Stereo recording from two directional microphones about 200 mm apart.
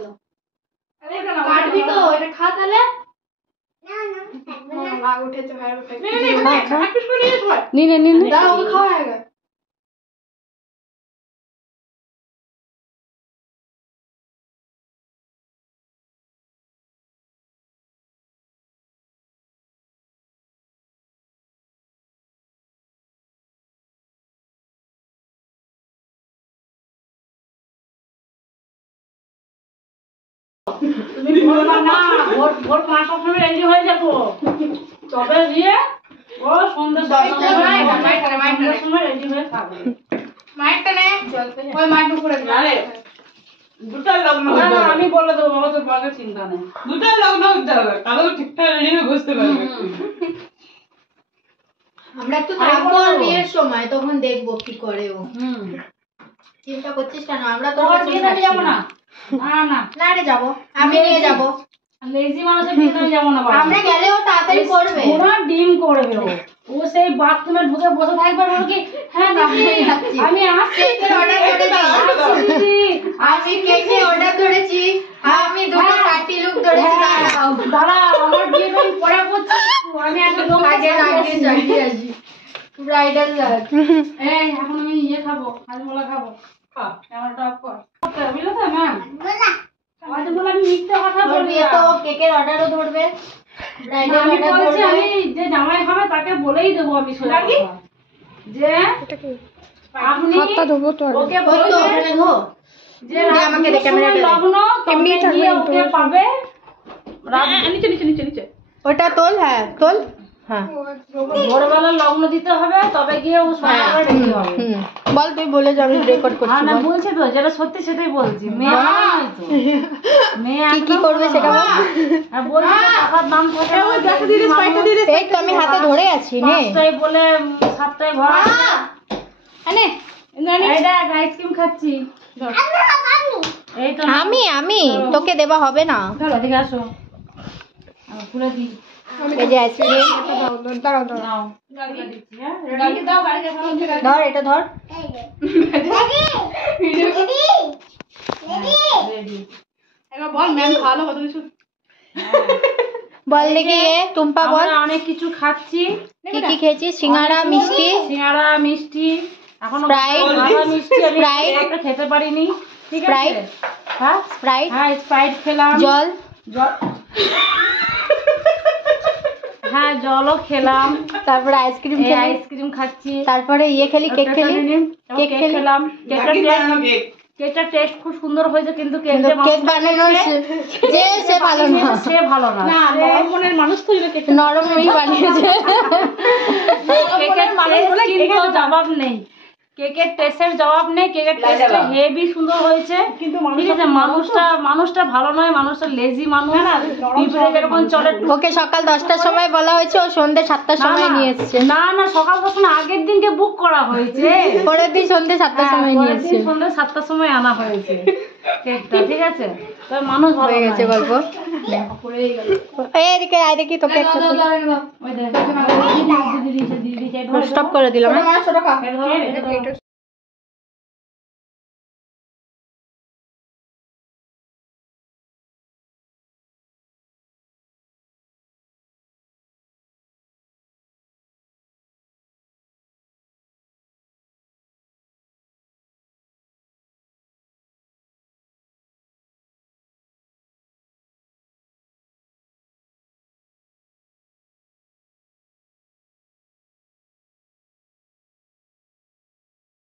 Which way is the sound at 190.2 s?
Centre (ahead or behind).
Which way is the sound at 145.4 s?
5° right (ahead or behind).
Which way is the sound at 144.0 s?
10° left (ahead or behind).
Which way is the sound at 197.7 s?
5° left (ahead or behind).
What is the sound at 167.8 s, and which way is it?
Laughter, 15° left (ahead or behind).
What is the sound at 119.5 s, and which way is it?
Speech, 35° left (ahead or behind).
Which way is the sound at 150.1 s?
5° right (ahead or behind).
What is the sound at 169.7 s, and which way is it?
A woman's voice, 10° left (ahead or behind).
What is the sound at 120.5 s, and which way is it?
Speech, 5° left (ahead or behind).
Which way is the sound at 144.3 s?
25° left (ahead or behind).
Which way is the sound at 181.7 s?
15° left (ahead or behind).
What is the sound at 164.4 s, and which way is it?
A woman's voice, 10° left (ahead or behind).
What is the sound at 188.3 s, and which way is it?
A woman's voice, 5° right (ahead or behind).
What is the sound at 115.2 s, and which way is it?
Speech, 5° left (ahead or behind).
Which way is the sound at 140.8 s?
15° left (ahead or behind).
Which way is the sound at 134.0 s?
5° right (ahead or behind).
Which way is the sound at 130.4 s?
20° left (ahead or behind).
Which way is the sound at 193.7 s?
Centre (ahead or behind).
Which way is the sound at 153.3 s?
10° left (ahead or behind).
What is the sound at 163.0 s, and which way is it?
A woman's voice, 10° left (ahead or behind).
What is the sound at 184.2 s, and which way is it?
A woman's voice, 15° left (ahead or behind).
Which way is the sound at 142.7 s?
25° left (ahead or behind).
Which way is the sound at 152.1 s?
15° left (ahead or behind).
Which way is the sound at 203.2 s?
10° left (ahead or behind).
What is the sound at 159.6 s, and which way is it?
A woman's voice, 5° left (ahead or behind).